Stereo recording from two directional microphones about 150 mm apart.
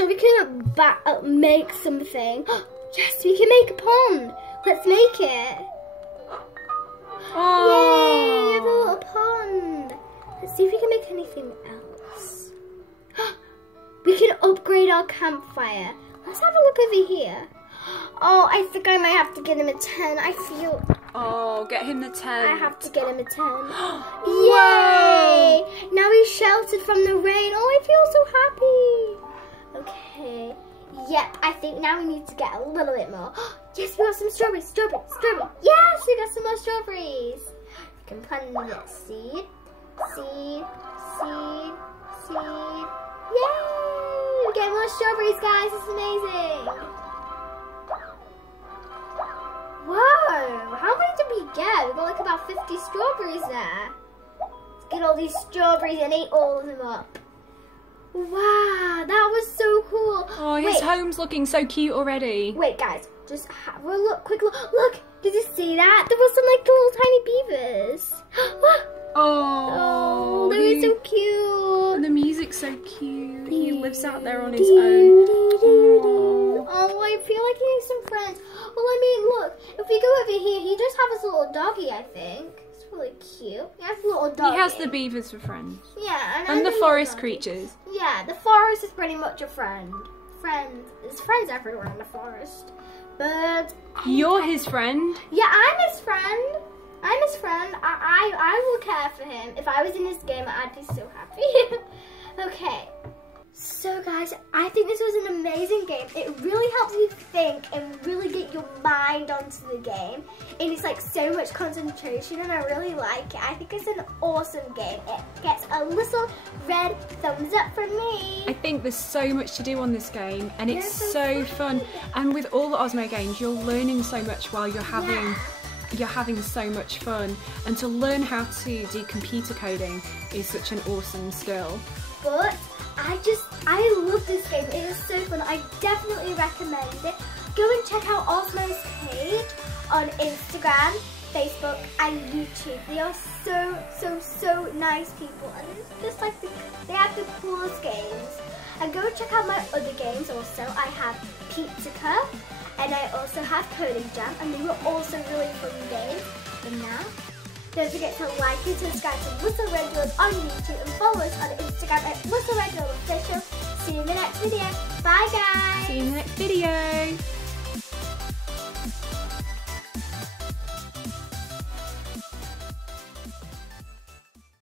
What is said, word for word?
We can ba make something. Yes, we can make a pond. Let's make it. Oh. Yay, we have a little pond. Let's see if we can make anything else. We can upgrade our campfire. Let's have a look over here. Oh, I think I might have to get him a ten. I feel... Oh, get him the ten. I have to get him a ten. Yay! Now he's sheltered from the rain. Oh, I feel so happy. Okay. Yep, I think now we need to get a little bit more. Yes, we got some strawberries. Strawberries. Strawberries. Yes, we got some more strawberries. We can plant this seed. Seed. Seed. Seed. Yay! We get more strawberries, guys. It's amazing. Whoa, how many did we get? We got like about fifty strawberries there. Let's get all these strawberries and eat all of them up. Wow, that was so cool. Oh, his Wait. home's looking so cute already. Wait, guys, just have a look, quick look. Look, did you see that? There was some like little tiny beavers. Oh, oh, they were so cute. And the music's so cute. He lives out there on his own. Oh, oh I feel like he needs some friends. Well, I mean, look, if we go over here, he just has his little doggy, I think. It's really cute. He has a little doggy. He has the beavers for friends. Yeah. And, and the forest creatures. Yeah, the forest is pretty much a friend. Friend. There's friends everywhere in the forest. But... You're his friend? Yeah, I'm his friend. I'm his friend. I, I, I will care for him. If I was in this game, I'd be so happy. Okay. So guys, I think this was an amazing game. It really helps you think and really get your mind onto the game. And it's like so much concentration and I really like it. I think it's an awesome game. It gets a little red thumbs up from me. I think there's so much to do on this game and it's so, so fun. And with all the Osmo games, you're learning so much while you're having yeah. you're having so much fun. And to learn how to do computer coding is such an awesome skill. But I just, I love this game. It is so fun. I definitely recommend it. Go and check out Osmo's page on Instagram, Facebook, and YouTube. They are so, so, so nice people. And it's just like, the, they have the coolest games. And go and check out my other games also. I have Pizzica, and I also have Coding Jam, and they were also really fun games. And now, don't forget to like and subscribe to Little Red Girls on YouTube and follow us on Instagram at Little Red Girl Official. See you in the next video. Bye guys! See you in the next video.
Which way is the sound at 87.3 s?
Centre (ahead or behind).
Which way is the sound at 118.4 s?
Centre (ahead or behind).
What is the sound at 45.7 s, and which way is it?
A woman's voice, 25° right (ahead or behind).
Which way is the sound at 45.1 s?
Centre (ahead or behind).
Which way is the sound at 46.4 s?
5° right (ahead or behind).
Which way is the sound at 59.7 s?
Centre (ahead or behind).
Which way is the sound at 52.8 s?
20° right (ahead or behind).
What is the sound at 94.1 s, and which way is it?
A child's voice, 5° left (ahead or behind).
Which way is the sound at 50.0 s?
Centre (ahead or behind).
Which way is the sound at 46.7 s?
20° right (ahead or behind).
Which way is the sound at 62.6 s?
20° left (ahead or behind).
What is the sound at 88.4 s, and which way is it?
A woman's voice, 20° left (ahead or behind).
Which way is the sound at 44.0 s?
20° right (ahead or behind).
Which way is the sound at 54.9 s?
Centre (ahead or behind).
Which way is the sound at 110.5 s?
20° left (ahead or behind).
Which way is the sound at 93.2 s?
20° left (ahead or behind).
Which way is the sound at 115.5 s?
20° left (ahead or behind).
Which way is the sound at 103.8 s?
25° left (ahead or behind).